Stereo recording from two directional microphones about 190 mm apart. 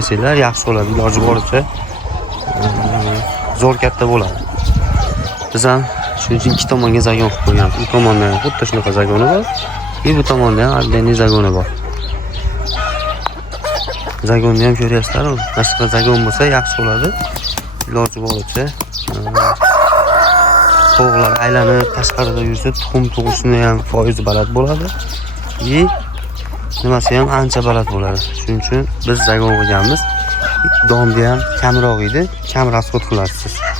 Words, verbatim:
desanglar yaxshi bo'ladi, iloji boricha zo'r katta bo'ladi. Biz ham shuning uchun ikki tomonga zagon qilib qo'yganmiz. Bu tomonda ham xuddi shunaqa zagoni bor, bu tomonda ham отдельный zagoni bor. Zagonni ham ko'ryapsizlar-ku. Boshqa zagon bo'lsa yaxshi bo'ladi. Iloji boricha tovuqlar aylanib tashqarida yursa, tuxum tug'ishini ham foizi baland bo'ladi. И nimasi ham ancha baland bo'ladi. Shuning uchun biz zagon qilganmiz. Domda ham kamroq edi, kam rasxod qilasiz.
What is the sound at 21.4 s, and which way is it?
Speech, centre (ahead or behind).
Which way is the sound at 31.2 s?
15° left (ahead or behind).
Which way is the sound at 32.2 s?
10° left (ahead or behind).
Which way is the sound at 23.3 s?
10° left (ahead or behind).